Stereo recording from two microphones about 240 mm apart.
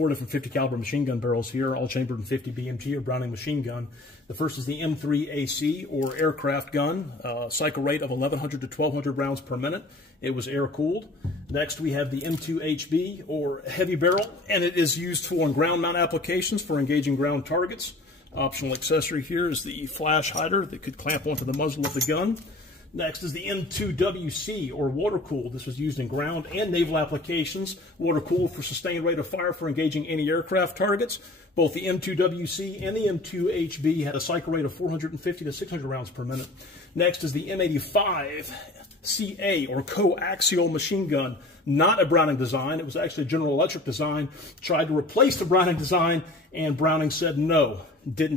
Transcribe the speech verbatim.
Four different fifty caliber machine gun barrels here, all chambered in fifty B M G or Browning machine gun. The first is the M three A C, or aircraft gun, uh, cycle rate of eleven hundred to twelve hundred rounds per minute. It was air-cooled. Next, we have the M two H B, or heavy barrel, and it is used for ground mount applications for engaging ground targets. Optional accessory here is the flash hider that could clamp onto the muzzle of the gun. Next is the M two W C, or water-cooled. This was used in ground and naval applications. Water-cooled for sustained rate of fire for engaging anti-aircraft targets. Both the M two W C and the M two H B had a cycle rate of four hundred fifty to six hundred rounds per minute. Next is the M eighty-five C A, or coaxial machine gun. Not a Browning design. It was actually a General Electric design. Tried to replace the Browning design, and Browning said no. Didn't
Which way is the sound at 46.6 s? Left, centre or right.
Left.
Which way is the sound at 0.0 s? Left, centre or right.
Left.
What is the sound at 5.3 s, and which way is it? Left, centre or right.
Speech, left.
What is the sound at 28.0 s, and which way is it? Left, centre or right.
Speech, left.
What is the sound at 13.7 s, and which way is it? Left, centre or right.
Speech, left.